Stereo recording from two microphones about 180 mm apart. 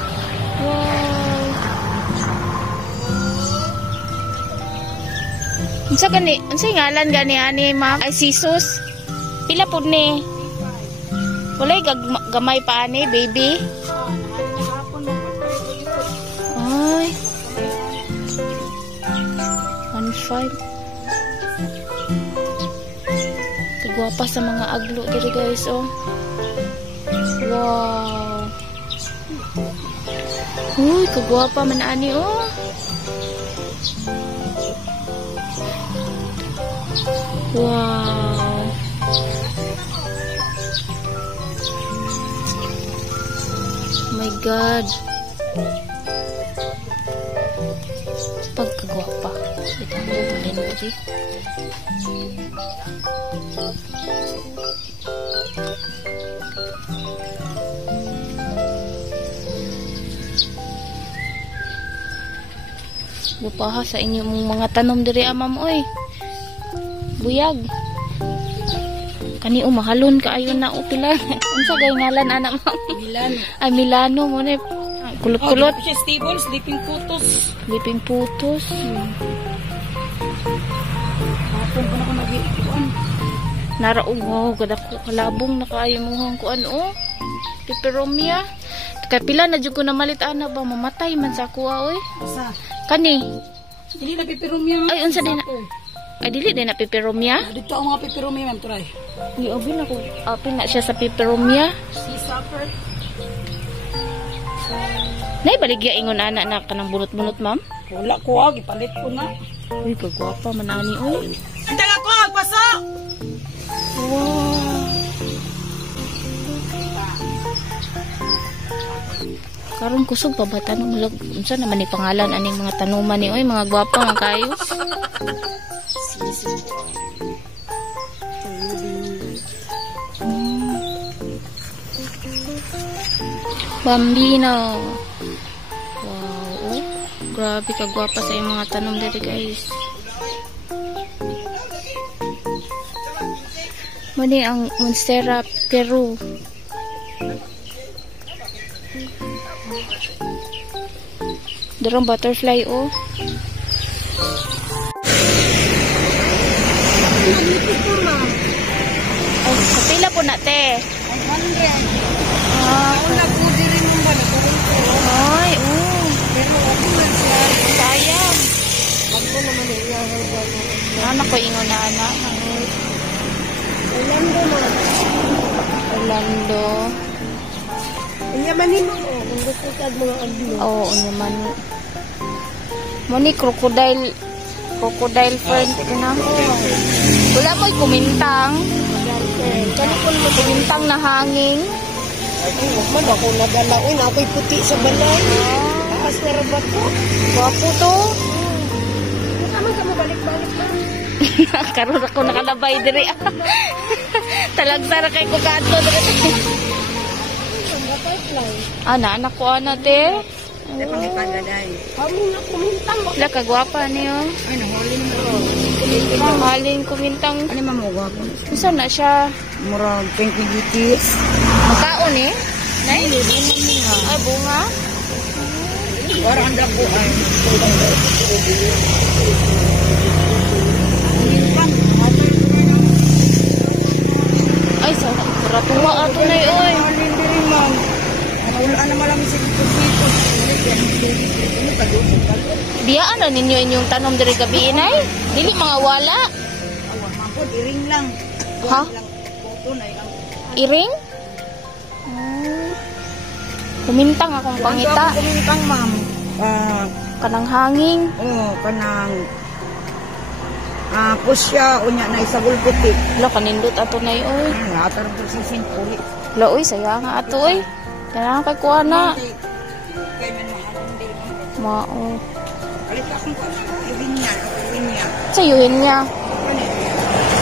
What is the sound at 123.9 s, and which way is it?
Music, centre (ahead or behind).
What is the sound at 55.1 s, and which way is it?
Music, centre (ahead or behind).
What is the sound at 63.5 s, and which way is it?
Speech, 10° right (ahead or behind).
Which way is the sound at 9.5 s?
5° right (ahead or behind).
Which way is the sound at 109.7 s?
Centre (ahead or behind).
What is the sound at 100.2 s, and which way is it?
A woman's voice, 5° right (ahead or behind).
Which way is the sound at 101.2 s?
10° right (ahead or behind).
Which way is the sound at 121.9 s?
10° right (ahead or behind).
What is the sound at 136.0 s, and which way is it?
Music, centre (ahead or behind).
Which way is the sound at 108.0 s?
35° left (ahead or behind).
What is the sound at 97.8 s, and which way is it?
A woman's voice, 30° left (ahead or behind).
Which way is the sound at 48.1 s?
5° right (ahead or behind).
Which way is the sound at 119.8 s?
20° left (ahead or behind).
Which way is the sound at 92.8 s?
15° right (ahead or behind).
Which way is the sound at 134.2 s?
10° right (ahead or behind).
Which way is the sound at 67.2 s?
25° right (ahead or behind).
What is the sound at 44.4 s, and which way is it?
Music, centre (ahead or behind).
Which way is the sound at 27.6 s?
5° right (ahead or behind).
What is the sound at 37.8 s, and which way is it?
Music, centre (ahead or behind).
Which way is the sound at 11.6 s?
5° right (ahead or behind).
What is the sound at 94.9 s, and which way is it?
A woman's voice, 5° right (ahead or behind).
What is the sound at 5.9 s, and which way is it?
A woman's voice, 10° right (ahead or behind).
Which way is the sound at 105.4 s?
10° left (ahead or behind).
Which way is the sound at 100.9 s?
20° right (ahead or behind).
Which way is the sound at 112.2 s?
15° right (ahead or behind).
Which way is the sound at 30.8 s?
10° left (ahead or behind).